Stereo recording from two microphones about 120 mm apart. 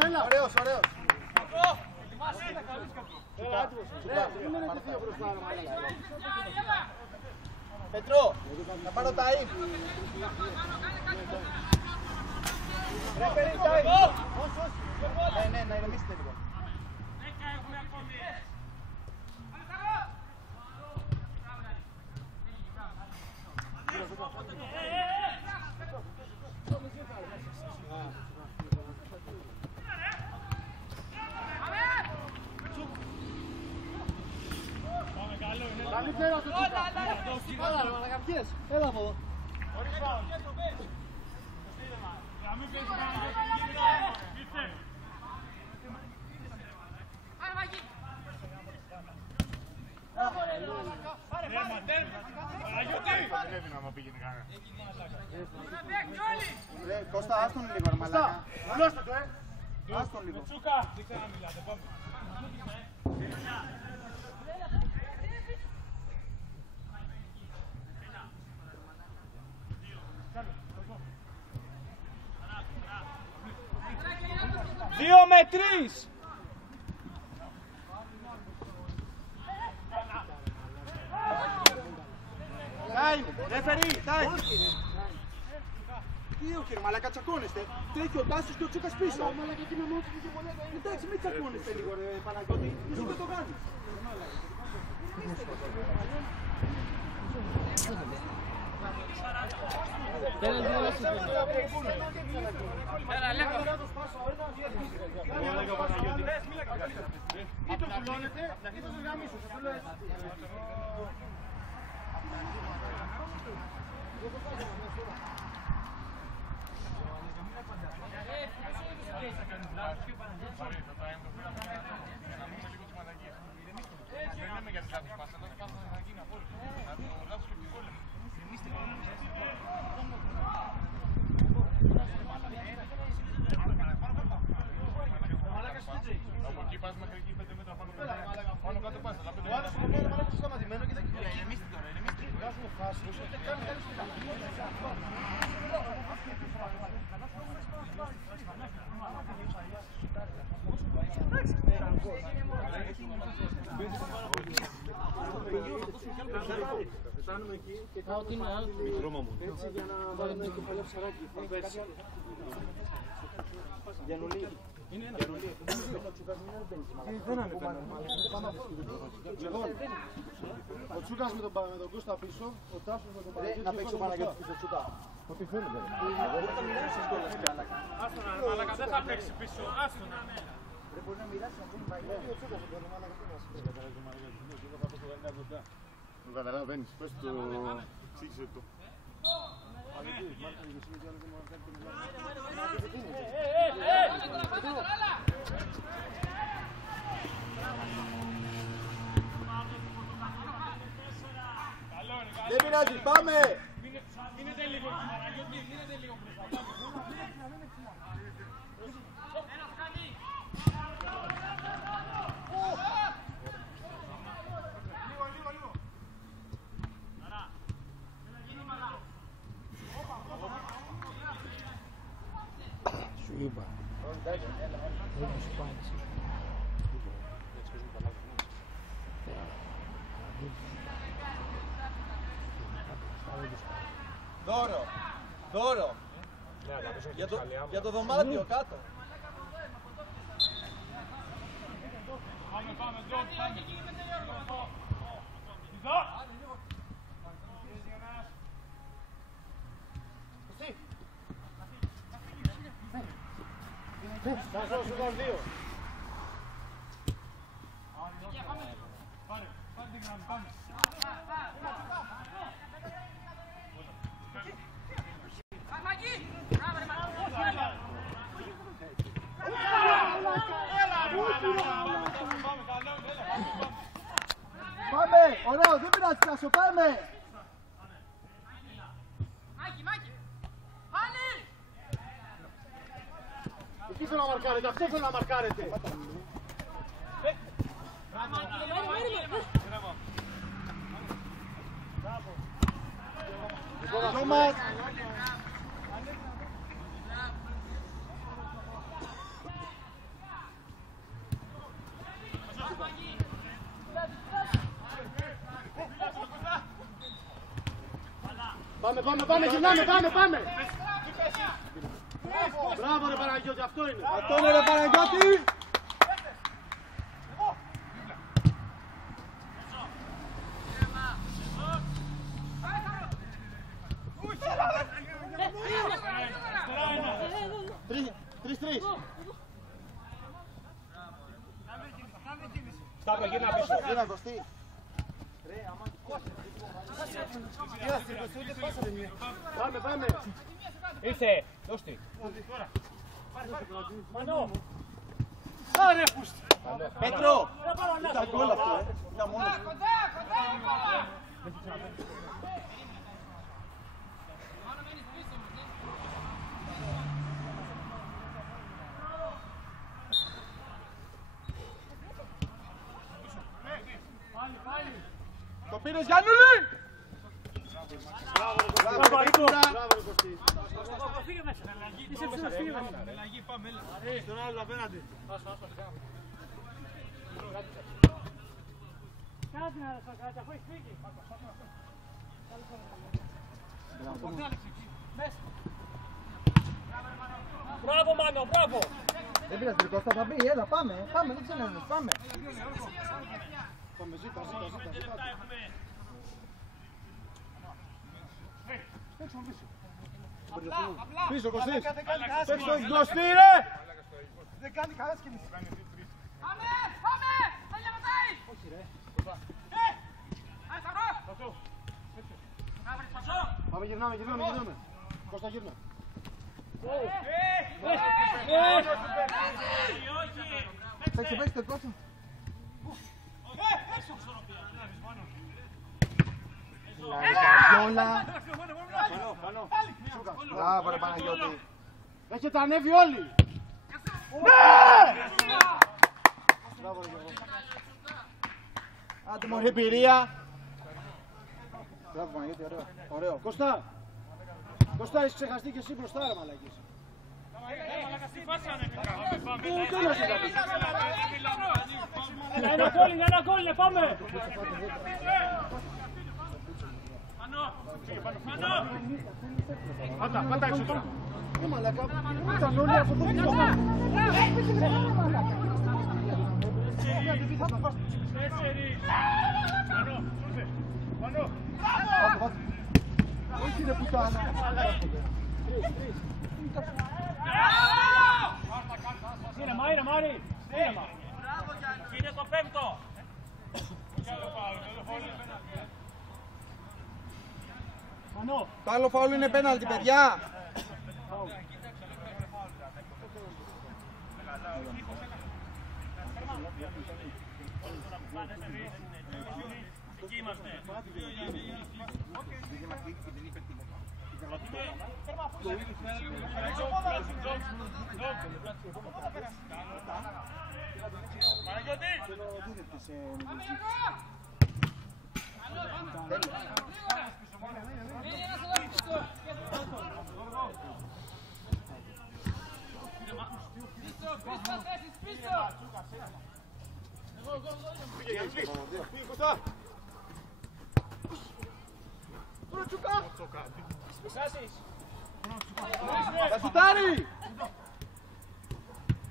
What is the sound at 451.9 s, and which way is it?
Speech, 35° left (ahead or behind).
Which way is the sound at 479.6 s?
50° left (ahead or behind).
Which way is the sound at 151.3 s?
25° right (ahead or behind).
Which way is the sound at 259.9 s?
40° left (ahead or behind).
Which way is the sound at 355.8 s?
50° left (ahead or behind).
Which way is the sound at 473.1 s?
Centre (ahead or behind).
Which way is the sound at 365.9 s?
10° left (ahead or behind).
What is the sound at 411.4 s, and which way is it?
Speech, 5° left (ahead or behind).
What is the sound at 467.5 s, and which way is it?
Speech, 50° right (ahead or behind).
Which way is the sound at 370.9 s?
15° right (ahead or behind).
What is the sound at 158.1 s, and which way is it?
Speech, 45° right (ahead or behind).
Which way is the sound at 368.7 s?
25° left (ahead or behind).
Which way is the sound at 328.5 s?
50° right (ahead or behind).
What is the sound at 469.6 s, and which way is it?
Vehicle, 10° left (ahead or behind).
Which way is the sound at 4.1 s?
45° right (ahead or behind).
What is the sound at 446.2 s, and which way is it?
Speech, 25° right (ahead or behind).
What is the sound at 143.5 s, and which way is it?
Vehicle, centre (ahead or behind).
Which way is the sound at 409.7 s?
20° left (ahead or behind).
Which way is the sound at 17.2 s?
10° left (ahead or behind).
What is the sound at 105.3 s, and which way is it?
Speech, 45° right (ahead or behind).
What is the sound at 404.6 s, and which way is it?
Speech, 5° right (ahead or behind).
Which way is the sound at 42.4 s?
45° left (ahead or behind).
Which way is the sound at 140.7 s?
5° left (ahead or behind).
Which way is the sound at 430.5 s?
45° right (ahead or behind).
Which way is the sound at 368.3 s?
5° left (ahead or behind).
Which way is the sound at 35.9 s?
35° right (ahead or behind).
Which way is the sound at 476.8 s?
30° right (ahead or behind).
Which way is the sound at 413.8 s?
50° right (ahead or behind).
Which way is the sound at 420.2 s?
15° left (ahead or behind).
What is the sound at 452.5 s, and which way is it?
Speech, 50° left (ahead or behind).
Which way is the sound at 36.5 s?
10° right (ahead or behind).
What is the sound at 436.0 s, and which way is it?
Clapping, 15° right (ahead or behind).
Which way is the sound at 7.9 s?
50° right (ahead or behind).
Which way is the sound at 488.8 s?
35° right (ahead or behind).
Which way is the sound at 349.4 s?
20° right (ahead or behind).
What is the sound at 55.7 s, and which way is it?
Speech, centre (ahead or behind).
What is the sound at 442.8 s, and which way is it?
A man's voice, 50° right (ahead or behind).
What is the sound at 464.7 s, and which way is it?
Speech, 25° right (ahead or behind).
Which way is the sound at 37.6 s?
60° left (ahead or behind).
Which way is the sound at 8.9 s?
25° right (ahead or behind).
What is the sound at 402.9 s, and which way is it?
A man's voice, 55° right (ahead or behind).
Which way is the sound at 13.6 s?
55° right (ahead or behind).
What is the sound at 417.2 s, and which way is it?
A man's voice, 55° right (ahead or behind).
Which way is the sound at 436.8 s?
30° right (ahead or behind).